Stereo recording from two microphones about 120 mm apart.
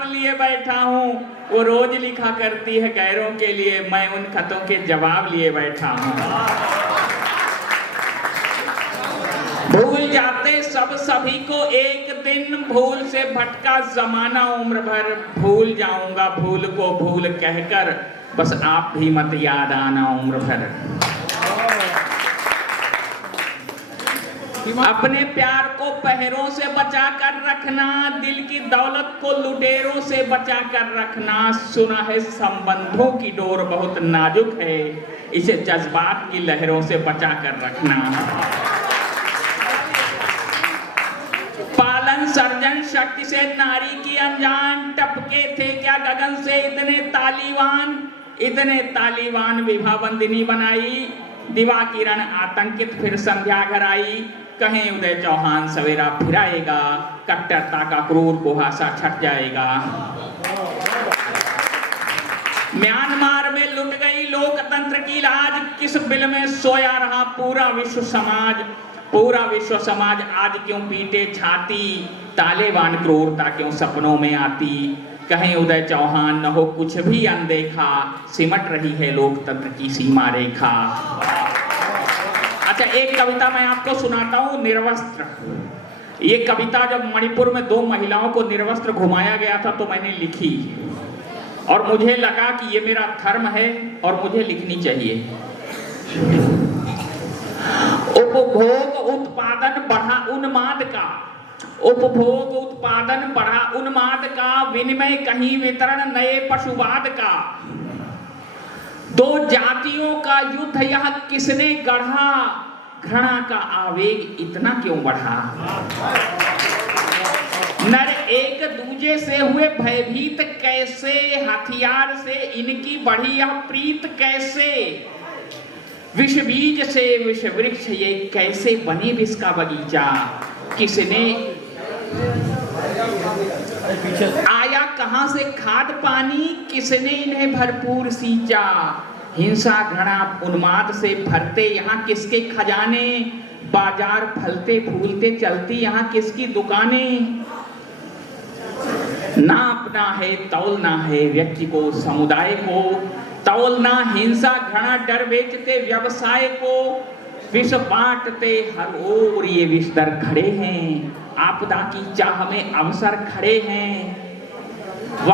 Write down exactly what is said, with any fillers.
लिए बैठा हूँ, वो रोज लिखा करती है गैरों के लिए, मैं उन खतों के जवाब लिए बैठा हूँ। भूल जाते सब सभी को एक दिन, भूल से भटका जमाना उम्र भर, भूल जाऊंगा भूल को भूल कहकर, बस आप भी मत याद आना उम्र भर। अपने प्यार को पहरों से बचा कर रखना, दिल की दौलत को लुटेरों से बचा कर रखना। सुना है संबंधों की डोर बहुत नाजुक है, इसे जज्बात की लहरों से बचा कर रखना। पालन सर्जन शक्ति से नारी की अनजान, टपके थे क्या गगन से इतने तालिबान, इतने तालिबान विभा बंदिनी बनाई। दिवा किरण आतंकित फिर संध्या घर आई, कहें उदय चौहान सवेरा फिर आएगा, कट्टरता का क्रूर कुहासा छट जाएगा। म्यांमार में लुट गई लोकतंत्र की लाज, किस बिल में सोया रहा पूरा विश्व समाज। पूरा विश्व समाज आज क्यों पीटे छाती, तालिबान क्रूरता क्यों सपनों में आती। कहें उदय चौहान न हो कुछ भी अनदेखा, सिमट रही है लोकतंत्र की सीमा रेखा। अच्छा, एक कविता मैं आपको सुनाता हूँ, निर्वस्त्र। ये कविता जब मणिपुर में दो महिलाओं को निर्वस्त्र घुमाया गया था तो मैंने लिखी, और मुझे लगा कि ये मेरा धर्म है और मुझे लिखनी चाहिए। उपभोग उत्पादन बढ़ा उन्माद का, उपभोग उत्पादन बढ़ा उन्माद का, विनिमय कहीं वितरण नए पशुवाद का। दो जातियों का युद्ध यह किसने गढ़ा, घृणा का आवेग इतना क्यों बढ़ा। नर एक दूजे से हुए भयभीत कैसे, हथियार से इनकी बढ़ी यह प्रीत कैसे। विष बीज से विष वृक्ष ये कैसे बने विष का बगीचा, किसने आया कहां से खाद पानी, किसने इन्हें भरपूर सींचा। हिंसा घृणा उन्माद से भरते यहाँ किसके खजाने, बाजार फलते फूलते चलती यहाँ किसकी दुकानें। नापना है तौलना है व्यक्ति को समुदाय को, तौलना हिंसा घृणा डर बेचते व्यवसाय को। विष बांटते हर ओर ये विषधर खड़े हैं, आपदा की चाह में अवसर खड़े हैं।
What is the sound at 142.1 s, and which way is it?
Speech, 30° right (ahead or behind).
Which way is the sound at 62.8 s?
30° right (ahead or behind).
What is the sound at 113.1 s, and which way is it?
Speech, 30° right (ahead or behind).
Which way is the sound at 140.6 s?
30° right (ahead or behind).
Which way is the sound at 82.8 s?
30° right (ahead or behind).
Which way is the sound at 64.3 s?
30° right (ahead or behind).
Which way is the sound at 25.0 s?
30° right (ahead or behind).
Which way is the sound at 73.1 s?
25° right (ahead or behind).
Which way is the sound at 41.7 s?
30° right (ahead or behind).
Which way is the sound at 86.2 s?
25° right (ahead or behind).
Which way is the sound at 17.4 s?
30° right (ahead or behind).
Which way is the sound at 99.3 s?
30° right (ahead or behind).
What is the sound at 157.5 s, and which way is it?
A man's voice, 30° right (ahead or behind).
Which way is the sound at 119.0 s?
25° right (ahead or behind).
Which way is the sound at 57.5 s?
30° right (ahead or behind).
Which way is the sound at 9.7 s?
30° right (ahead or behind).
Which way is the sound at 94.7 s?
25° right (ahead or behind).